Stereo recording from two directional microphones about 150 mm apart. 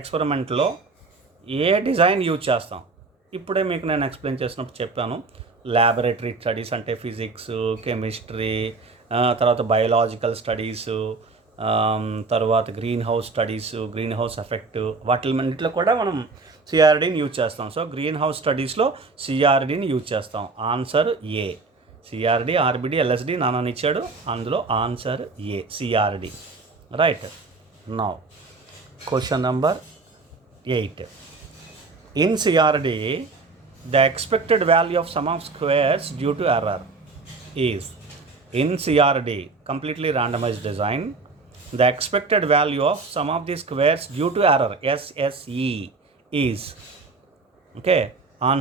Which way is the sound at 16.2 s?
25° right (ahead or behind).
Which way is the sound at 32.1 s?
25° right (ahead or behind).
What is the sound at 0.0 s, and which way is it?
Speech, 40° right (ahead or behind).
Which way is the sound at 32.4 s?
30° right (ahead or behind).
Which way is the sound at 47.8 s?
45° right (ahead or behind).